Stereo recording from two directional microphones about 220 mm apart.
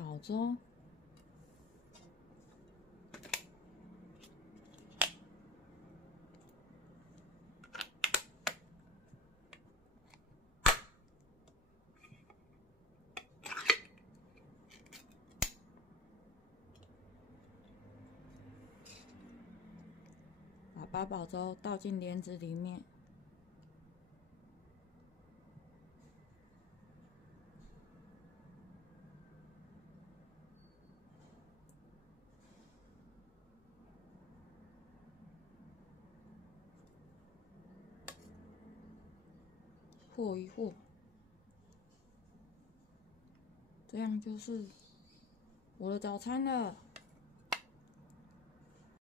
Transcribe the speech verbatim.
饺子哦。把八宝粥倒进莲子里面。 和一和，这样就是我的早餐了。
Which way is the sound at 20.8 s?
50° left (ahead or behind).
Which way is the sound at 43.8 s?
50° left (ahead or behind).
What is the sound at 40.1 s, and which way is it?
A woman's voice, 50° left (ahead or behind).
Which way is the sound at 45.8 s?
50° left (ahead or behind).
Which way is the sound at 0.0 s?
45° left (ahead or behind).